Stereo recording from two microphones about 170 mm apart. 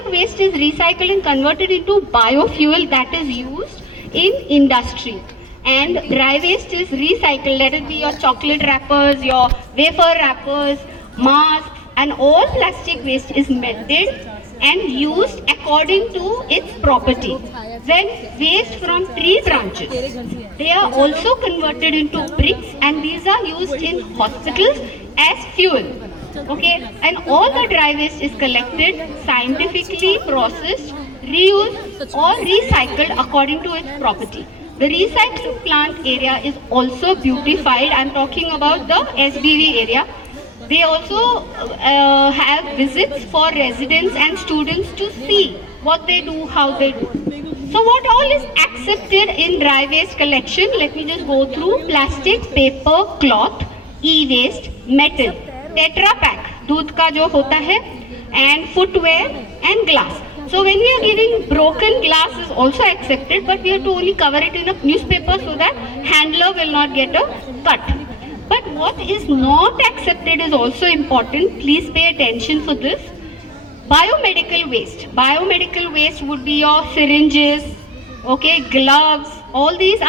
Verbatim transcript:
Waste is recycled and converted into biofuel that is used in industry. And dry waste is recycled, let it be your chocolate wrappers, your wafer wrappers, masks, and all plastic waste is melted and used according to its property. Then waste from tree branches, they are also converted into bricks and these are used in hospitals as fuel. Okay, and all the dry waste is collected, scientifically processed, reused or recycled according to its property. The recycling plant area is also beautified. I am talking about the S B V area. They also uh, have visits for residents and students to see what they do, how they do. So what all is accepted in dry waste collection? Let me just go through. Plastic, paper, cloth, e-waste, metal, Tetra Pak, दूध का जो होता है, and footwear and glass. So when we are giving broken glass is also accepted, but we have to only cover it in a newspaper so that handler will not get a cut. But what is not accepted is also important. Please pay attention for this. Biomedical waste. Biomedical waste would be your syringes, okay, gloves. All these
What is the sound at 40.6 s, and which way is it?
A woman's voice, 40° left (ahead or behind).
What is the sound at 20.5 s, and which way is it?
A woman's voice, 40° left (ahead or behind).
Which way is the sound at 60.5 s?
40° left (ahead or behind).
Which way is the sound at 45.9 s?
40° left (ahead or behind).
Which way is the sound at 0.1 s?
30° left (ahead or behind).